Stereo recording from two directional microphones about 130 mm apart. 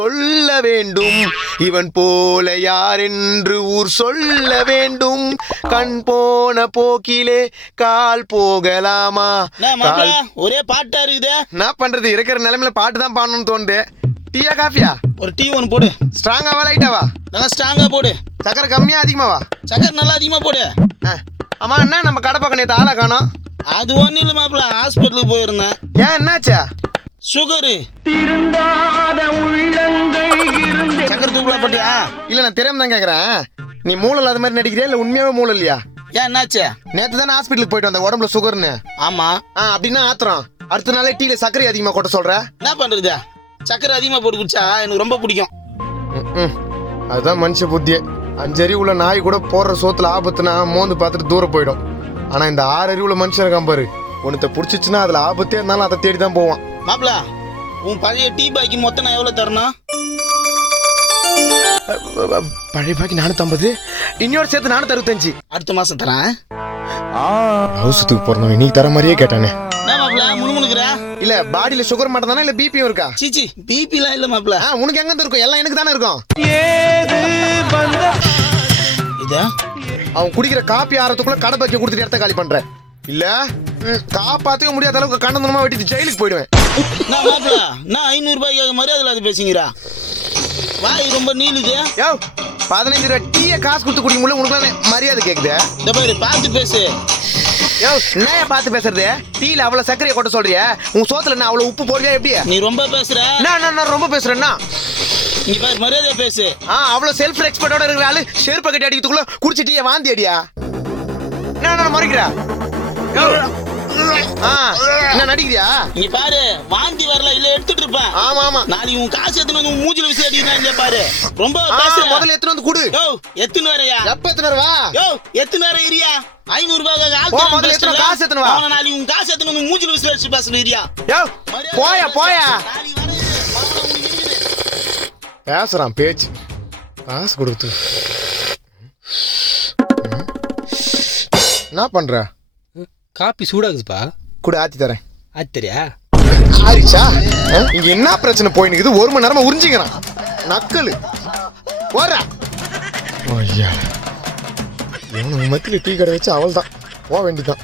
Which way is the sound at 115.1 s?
10° right (ahead or behind).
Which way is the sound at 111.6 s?
Centre (ahead or behind).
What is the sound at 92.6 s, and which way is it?
Speech, 20° right (ahead or behind).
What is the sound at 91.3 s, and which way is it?
Speech, 55° left (ahead or behind).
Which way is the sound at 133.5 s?
15° right (ahead or behind).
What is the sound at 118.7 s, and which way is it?
A man's voice, 50° left (ahead or behind).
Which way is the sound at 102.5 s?
55° left (ahead or behind).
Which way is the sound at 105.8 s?
60° left (ahead or behind).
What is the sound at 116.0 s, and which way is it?
A man's voice, 40° left (ahead or behind).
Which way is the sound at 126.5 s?
50° left (ahead or behind).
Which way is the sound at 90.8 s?
50° left (ahead or behind).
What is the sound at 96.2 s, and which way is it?
Speech, 45° left (ahead or behind).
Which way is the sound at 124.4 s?
30° right (ahead or behind).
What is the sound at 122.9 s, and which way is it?
A man's voice, 65° left (ahead or behind).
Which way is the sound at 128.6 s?
50° left (ahead or behind).